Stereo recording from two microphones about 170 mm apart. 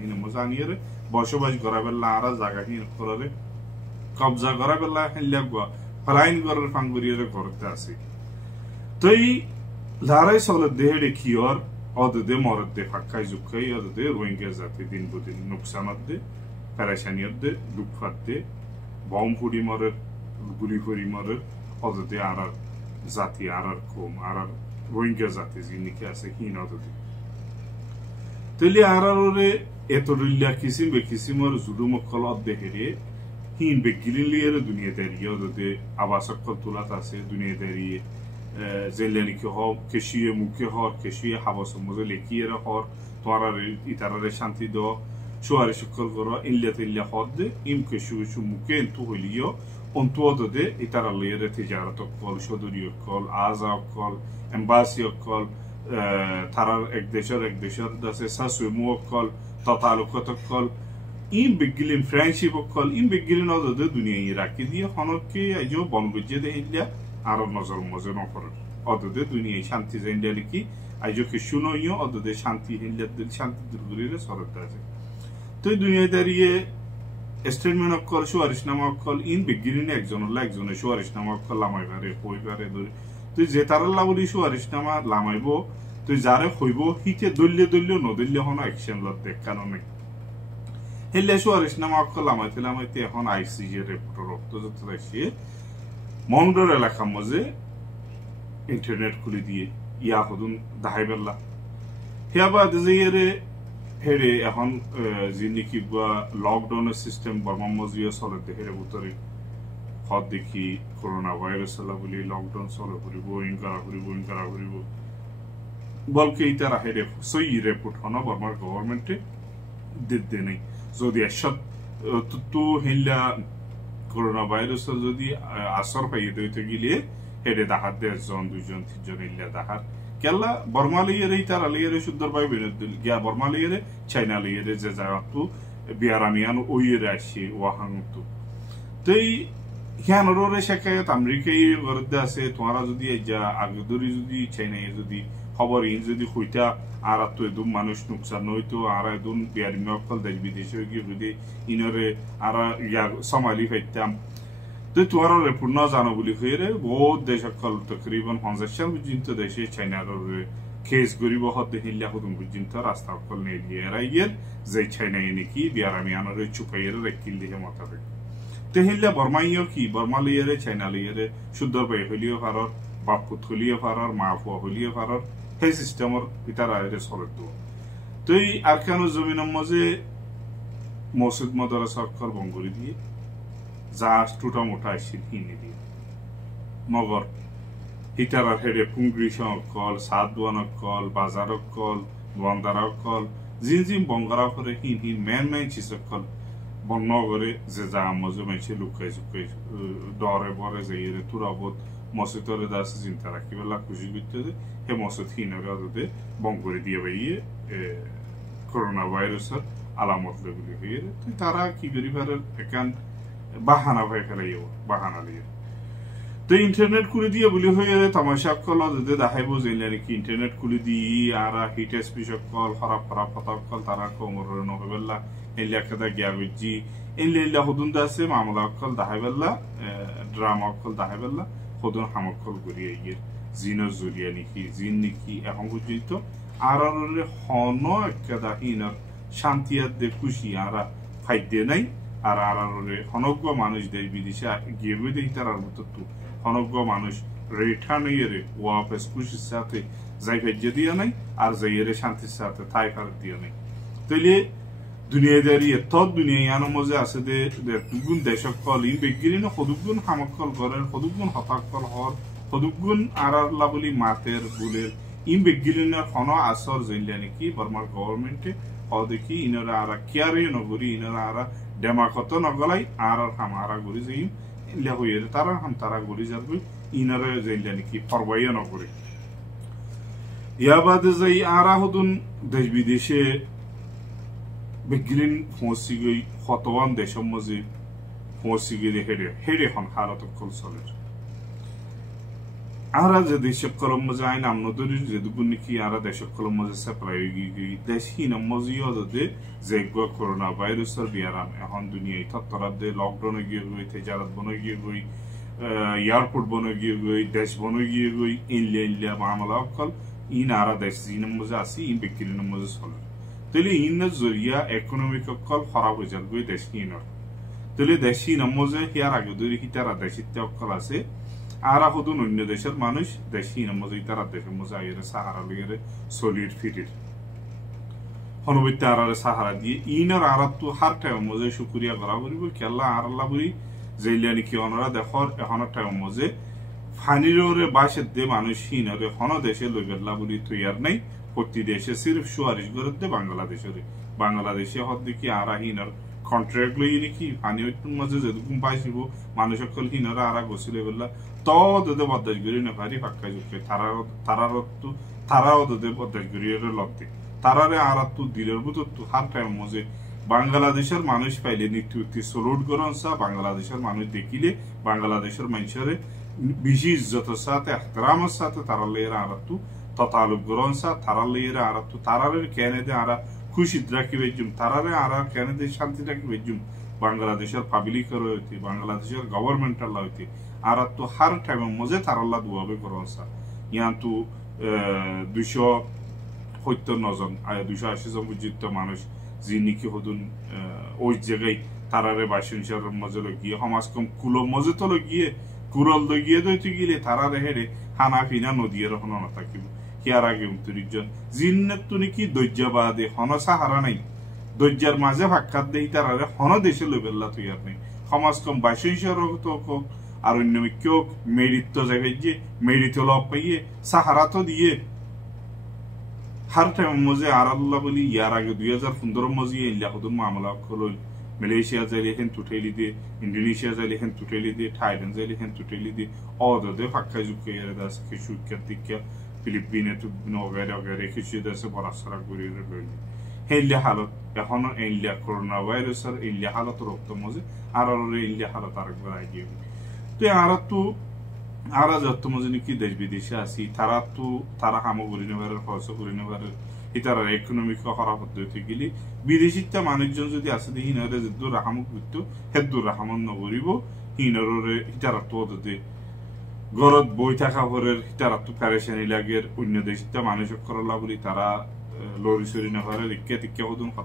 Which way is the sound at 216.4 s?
15° right (ahead or behind).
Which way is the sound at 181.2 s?
15° right (ahead or behind).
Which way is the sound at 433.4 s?
15° right (ahead or behind).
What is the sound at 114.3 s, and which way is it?
Speech, 15° right (ahead or behind).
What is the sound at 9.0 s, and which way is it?
Speech, 15° right (ahead or behind).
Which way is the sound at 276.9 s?
15° right (ahead or behind).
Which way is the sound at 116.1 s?
15° right (ahead or behind).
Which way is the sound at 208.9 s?
15° right (ahead or behind).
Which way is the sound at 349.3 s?
15° right (ahead or behind).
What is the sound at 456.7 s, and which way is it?
Speech, 15° right (ahead or behind).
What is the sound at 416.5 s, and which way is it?
A man's voice, 15° right (ahead or behind).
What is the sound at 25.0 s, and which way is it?
Speech, 15° right (ahead or behind).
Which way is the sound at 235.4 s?
15° right (ahead or behind).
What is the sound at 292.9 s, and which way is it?
A man's voice, 15° right (ahead or behind).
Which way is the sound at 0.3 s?
15° right (ahead or behind).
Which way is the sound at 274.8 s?
15° right (ahead or behind).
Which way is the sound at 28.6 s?
15° right (ahead or behind).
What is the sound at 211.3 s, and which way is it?
A man's voice, 15° right (ahead or behind).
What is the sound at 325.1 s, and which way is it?
A man's voice, 15° right (ahead or behind).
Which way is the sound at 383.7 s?
15° right (ahead or behind).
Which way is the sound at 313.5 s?
15° right (ahead or behind).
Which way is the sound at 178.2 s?
15° right (ahead or behind).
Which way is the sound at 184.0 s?
15° right (ahead or behind).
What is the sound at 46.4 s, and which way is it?
A man's voice, 15° right (ahead or behind).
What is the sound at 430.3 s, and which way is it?
A man's voice, 15° right (ahead or behind).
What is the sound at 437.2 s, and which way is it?
A man's voice, 15° right (ahead or behind).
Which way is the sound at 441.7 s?
15° right (ahead or behind).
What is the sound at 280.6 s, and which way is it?
A man's voice, 15° right (ahead or behind).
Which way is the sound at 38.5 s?
15° right (ahead or behind).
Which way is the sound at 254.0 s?
15° right (ahead or behind).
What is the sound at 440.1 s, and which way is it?
A man's voice, 15° right (ahead or behind).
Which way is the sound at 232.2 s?
15° right (ahead or behind).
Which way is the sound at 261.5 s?
15° right (ahead or behind).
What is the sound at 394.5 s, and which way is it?
A man's voice, 15° right (ahead or behind).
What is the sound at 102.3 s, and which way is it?
Speech, 15° right (ahead or behind).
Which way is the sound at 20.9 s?
15° right (ahead or behind).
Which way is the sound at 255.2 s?
15° right (ahead or behind).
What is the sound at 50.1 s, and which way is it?
A man's voice, 15° right (ahead or behind).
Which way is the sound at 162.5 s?
15° right (ahead or behind).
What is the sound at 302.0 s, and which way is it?
Speech, 15° right (ahead or behind).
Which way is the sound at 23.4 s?
15° right (ahead or behind).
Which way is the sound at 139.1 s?
15° right (ahead or behind).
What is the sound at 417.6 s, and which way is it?
A man's voice, 15° right (ahead or behind).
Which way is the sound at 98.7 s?
15° right (ahead or behind).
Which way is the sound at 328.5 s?
15° right (ahead or behind).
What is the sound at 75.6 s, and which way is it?
Speech, 15° right (ahead or behind).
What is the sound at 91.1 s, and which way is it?
Speech, 15° right (ahead or behind).